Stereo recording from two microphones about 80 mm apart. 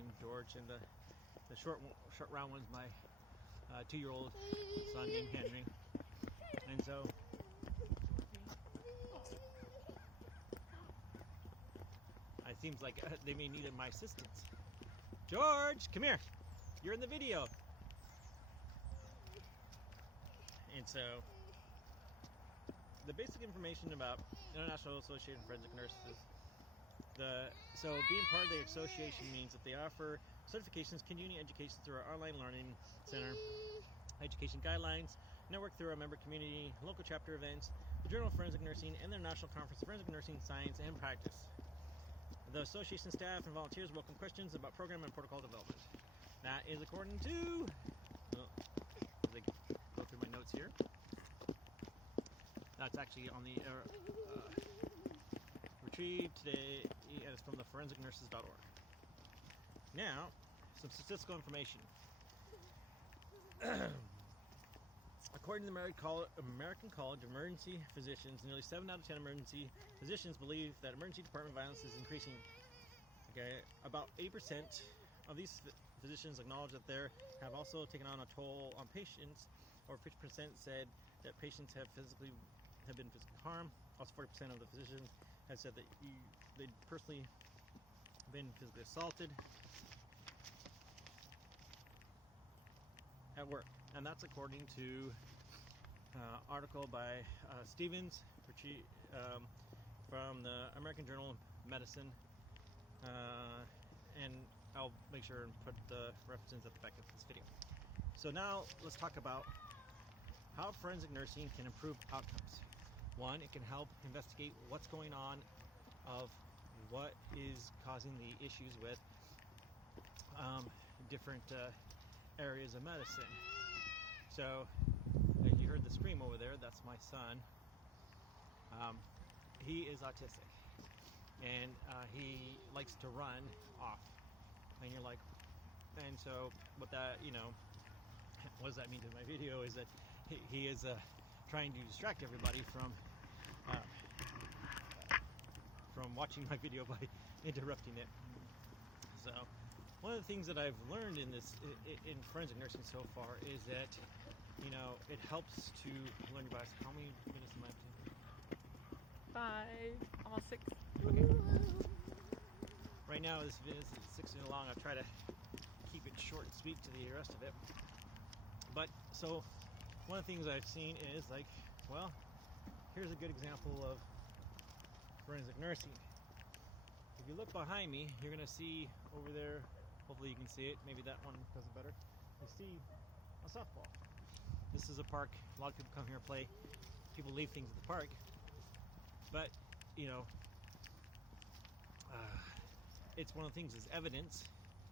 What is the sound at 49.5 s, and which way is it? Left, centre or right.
Clip-clop, left.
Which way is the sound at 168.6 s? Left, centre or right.
Right.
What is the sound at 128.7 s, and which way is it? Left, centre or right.
Speech, right.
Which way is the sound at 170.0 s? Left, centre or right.
Right.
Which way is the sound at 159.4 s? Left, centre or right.
Centre.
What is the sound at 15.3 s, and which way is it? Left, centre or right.
Speech, right.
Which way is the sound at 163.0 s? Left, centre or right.
Right.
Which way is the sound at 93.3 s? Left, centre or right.
Right.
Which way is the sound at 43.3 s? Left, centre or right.
Right.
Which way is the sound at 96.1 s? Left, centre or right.
Right.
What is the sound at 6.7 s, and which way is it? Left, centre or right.
Speech, right.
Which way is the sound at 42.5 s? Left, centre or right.
Right.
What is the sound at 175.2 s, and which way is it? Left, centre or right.
Speech, right.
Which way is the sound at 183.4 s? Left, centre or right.
Right.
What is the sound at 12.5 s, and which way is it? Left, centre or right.
Speech, right.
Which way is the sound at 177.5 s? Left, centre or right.
Right.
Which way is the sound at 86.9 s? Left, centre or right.
Right.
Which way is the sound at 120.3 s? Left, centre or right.
Right.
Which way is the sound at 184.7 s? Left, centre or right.
Right.